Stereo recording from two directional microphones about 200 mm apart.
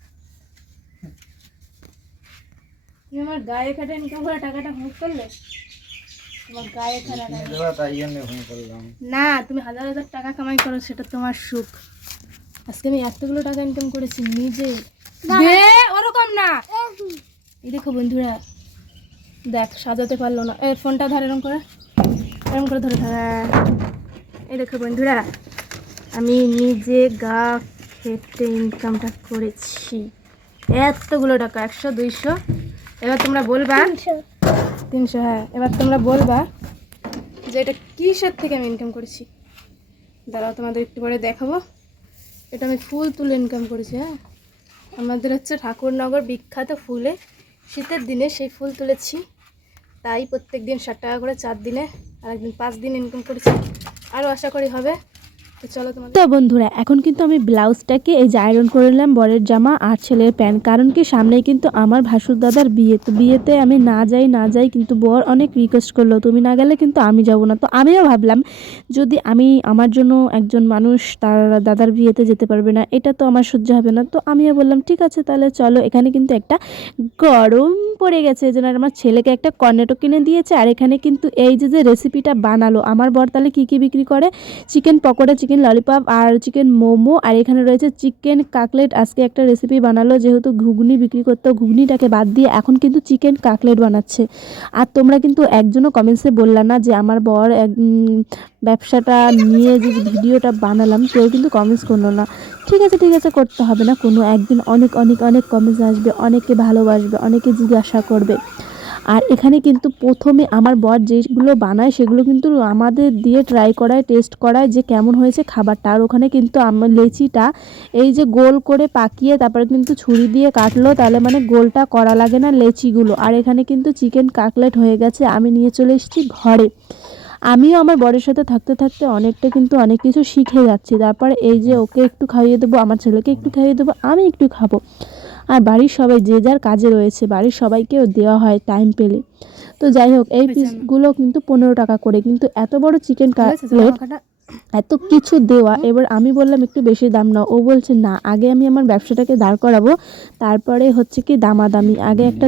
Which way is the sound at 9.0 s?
10° right (ahead or behind).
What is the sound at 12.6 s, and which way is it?
Speech, 20° left (ahead or behind).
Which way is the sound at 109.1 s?
25° right (ahead or behind).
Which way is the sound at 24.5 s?
Centre (ahead or behind).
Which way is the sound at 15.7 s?
25° left (ahead or behind).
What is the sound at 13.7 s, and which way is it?
Speech, 15° right (ahead or behind).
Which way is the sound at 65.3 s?
25° right (ahead or behind).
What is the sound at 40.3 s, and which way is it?
Speech, 20° left (ahead or behind).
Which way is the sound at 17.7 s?
35° left (ahead or behind).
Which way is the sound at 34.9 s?
20° left (ahead or behind).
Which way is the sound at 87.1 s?
25° right (ahead or behind).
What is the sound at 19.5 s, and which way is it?
Speech, 25° left (ahead or behind).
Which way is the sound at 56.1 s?
25° right (ahead or behind).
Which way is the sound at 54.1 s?
15° left (ahead or behind).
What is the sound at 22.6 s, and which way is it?
A woman's voice, 10° left (ahead or behind).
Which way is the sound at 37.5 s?
15° left (ahead or behind).